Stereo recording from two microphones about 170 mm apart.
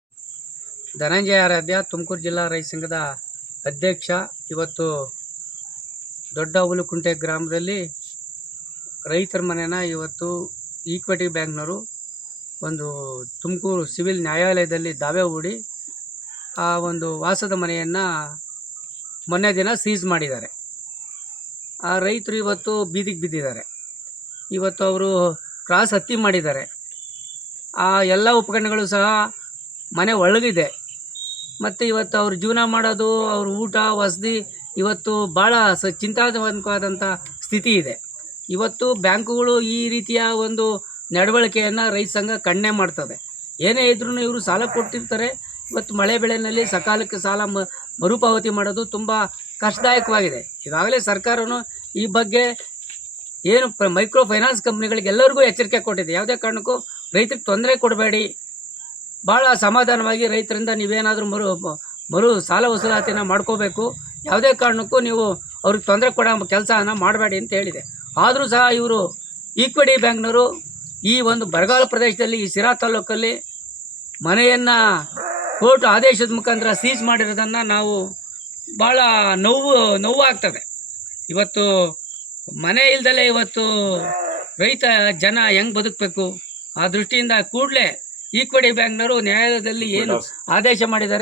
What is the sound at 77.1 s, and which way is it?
Speech, 65° left (ahead or behind).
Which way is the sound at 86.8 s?
90° left.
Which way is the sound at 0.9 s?
20° left (ahead or behind).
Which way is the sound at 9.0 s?
25° left (ahead or behind).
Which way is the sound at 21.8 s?
25° left (ahead or behind).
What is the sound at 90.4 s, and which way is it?
Speech, 45° left (ahead or behind).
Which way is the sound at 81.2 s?
90° left.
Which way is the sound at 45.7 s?
30° left (ahead or behind).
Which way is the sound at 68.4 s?
25° left (ahead or behind).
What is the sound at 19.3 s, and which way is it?
Cricket, 25° left (ahead or behind).